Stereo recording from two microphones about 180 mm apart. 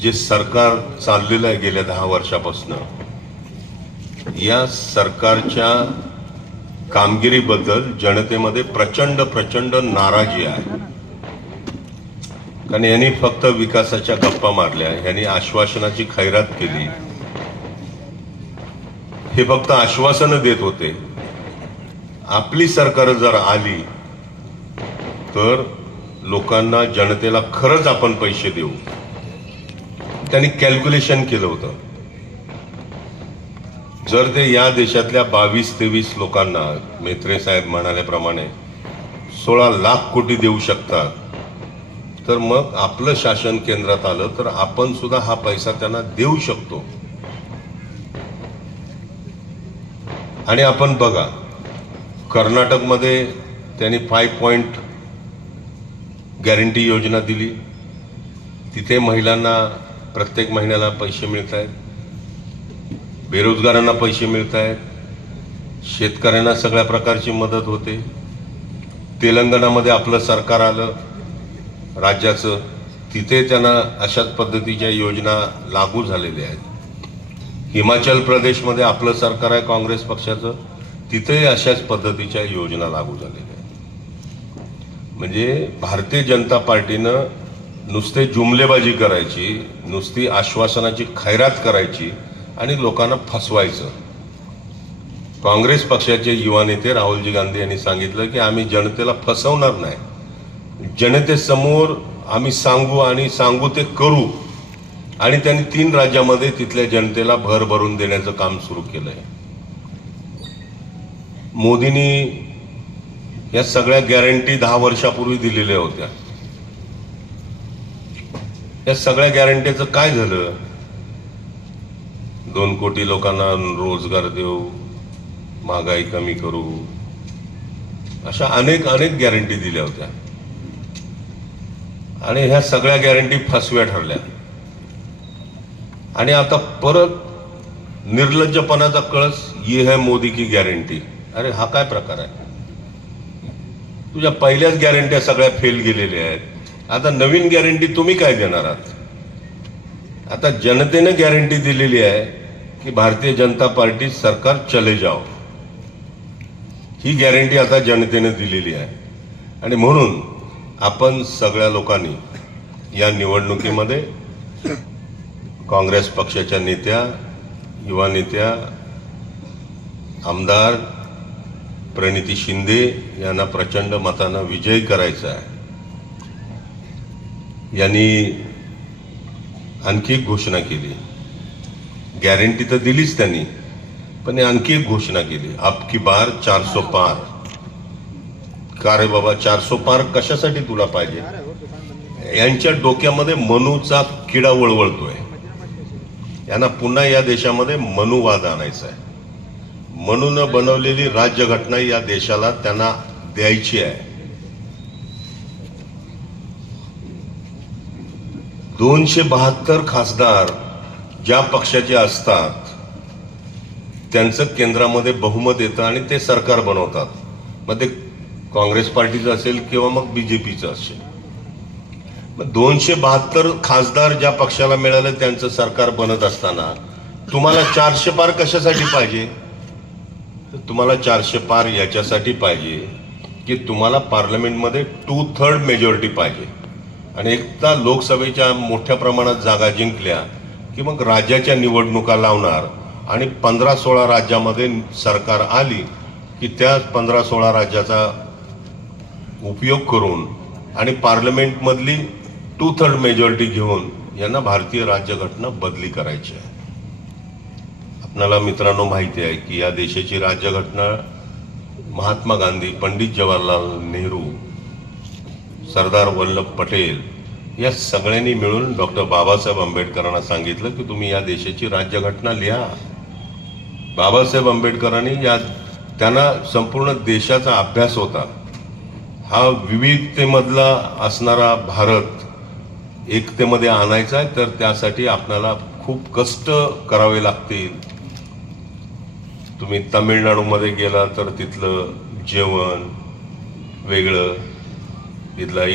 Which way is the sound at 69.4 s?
20° left (ahead or behind).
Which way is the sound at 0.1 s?
20° left (ahead or behind).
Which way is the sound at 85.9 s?
25° left (ahead or behind).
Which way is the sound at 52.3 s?
20° left (ahead or behind).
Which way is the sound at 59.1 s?
25° left (ahead or behind).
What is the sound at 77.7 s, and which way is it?
A man's voice, 25° left (ahead or behind).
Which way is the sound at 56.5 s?
25° left (ahead or behind).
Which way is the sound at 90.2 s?
25° left (ahead or behind).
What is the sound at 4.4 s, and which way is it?
A man's voice, 25° left (ahead or behind).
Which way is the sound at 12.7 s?
25° left (ahead or behind).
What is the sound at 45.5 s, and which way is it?
A man's voice, 25° left (ahead or behind).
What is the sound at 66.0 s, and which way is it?
A man's voice, 20° left (ahead or behind).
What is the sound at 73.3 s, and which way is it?
A man's voice, 20° left (ahead or behind).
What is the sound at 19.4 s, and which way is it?
A man's voice, 25° left (ahead or behind).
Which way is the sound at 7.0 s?
25° left (ahead or behind).